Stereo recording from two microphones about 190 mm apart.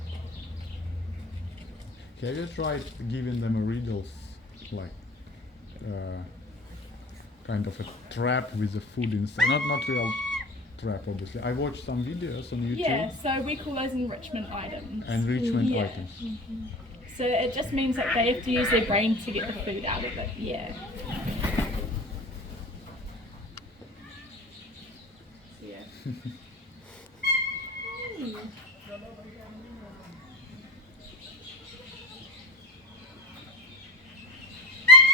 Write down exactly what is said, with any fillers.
Have you tried giving them a riddles, like uh, kind of a trap with the food inside? Not not real trap, obviously. I watched some videos on YouTube. Yeah, so we call those enrichment items. Enrichment yeah. items. Mm-hmm. So it just means that they have to use their brain to get the food out of it. Yeah. Yeah. hmm.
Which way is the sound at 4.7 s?
50° left (ahead or behind).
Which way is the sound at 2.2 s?
70° left (ahead or behind).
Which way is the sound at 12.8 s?
30° right (ahead or behind).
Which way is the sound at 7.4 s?
70° left (ahead or behind).